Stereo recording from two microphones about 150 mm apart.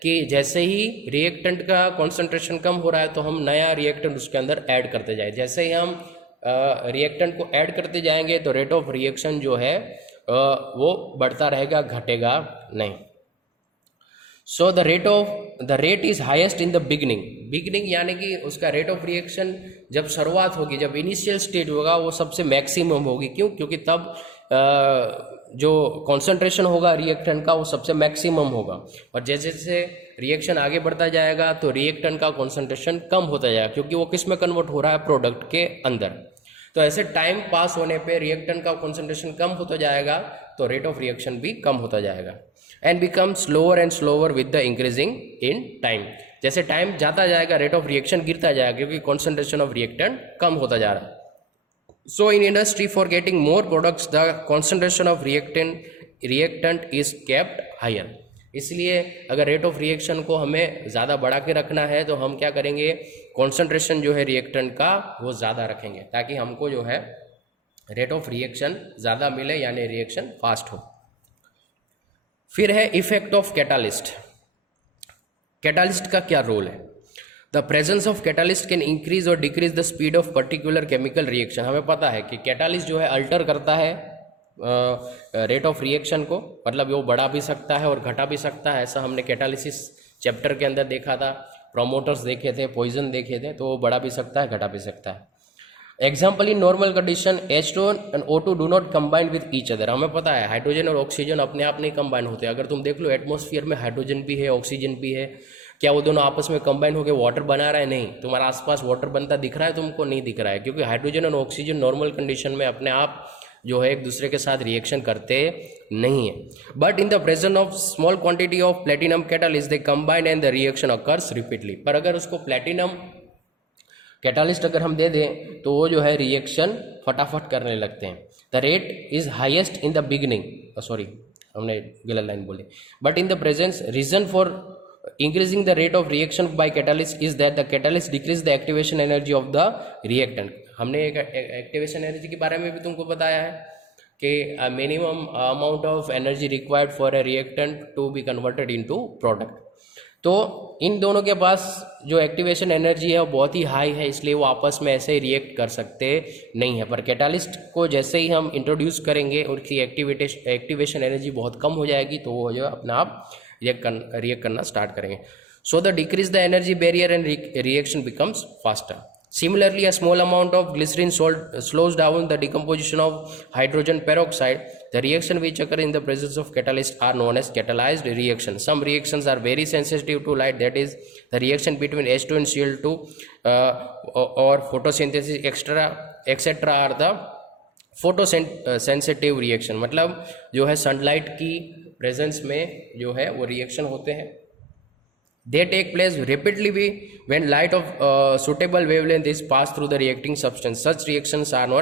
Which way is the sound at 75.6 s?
65° right (ahead or behind).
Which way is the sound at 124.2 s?
35° right (ahead or behind).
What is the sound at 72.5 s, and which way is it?
Speech, 65° right (ahead or behind).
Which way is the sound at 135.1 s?
40° right (ahead or behind).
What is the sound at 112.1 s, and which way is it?
A man's voice, 50° right (ahead or behind).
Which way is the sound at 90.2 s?
65° right (ahead or behind).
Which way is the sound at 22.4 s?
40° right (ahead or behind).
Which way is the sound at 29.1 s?
55° right (ahead or behind).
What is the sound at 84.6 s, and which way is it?
A man's voice, 50° right (ahead or behind).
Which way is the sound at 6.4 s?
50° right (ahead or behind).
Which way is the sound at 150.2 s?
30° right (ahead or behind).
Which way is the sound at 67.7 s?
80° right.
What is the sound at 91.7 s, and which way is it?
A man's voice, 45° right (ahead or behind).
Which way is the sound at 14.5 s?
40° right (ahead or behind).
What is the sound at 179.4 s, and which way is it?
A man's voice, 65° right (ahead or behind).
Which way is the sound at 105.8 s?
50° right (ahead or behind).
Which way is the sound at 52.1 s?
75° right (ahead or behind).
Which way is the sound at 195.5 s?
65° right (ahead or behind).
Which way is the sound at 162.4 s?
25° right (ahead or behind).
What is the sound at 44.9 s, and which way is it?
Speech, 60° right (ahead or behind).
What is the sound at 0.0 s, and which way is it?
Speech, 55° right (ahead or behind).